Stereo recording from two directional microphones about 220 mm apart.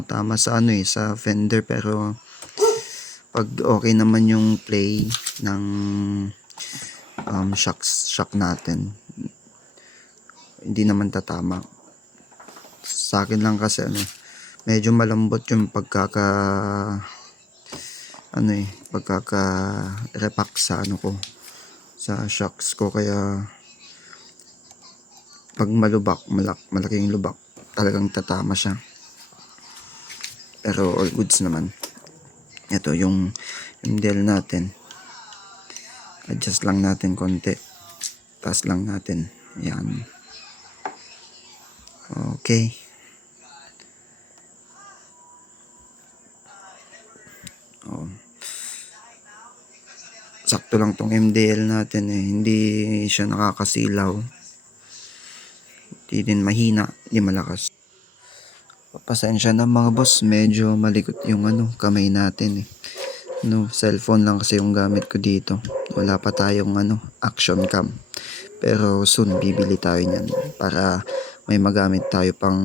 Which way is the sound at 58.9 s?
30° left (ahead or behind).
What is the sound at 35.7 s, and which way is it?
Music, 10° left (ahead or behind).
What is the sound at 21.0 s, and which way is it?
Speech, 30° left (ahead or behind).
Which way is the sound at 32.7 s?
10° left (ahead or behind).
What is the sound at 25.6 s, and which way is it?
Speech, 15° left (ahead or behind).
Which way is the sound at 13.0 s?
15° left (ahead or behind).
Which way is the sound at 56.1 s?
10° left (ahead or behind).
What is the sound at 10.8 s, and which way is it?
Speech, 15° left (ahead or behind).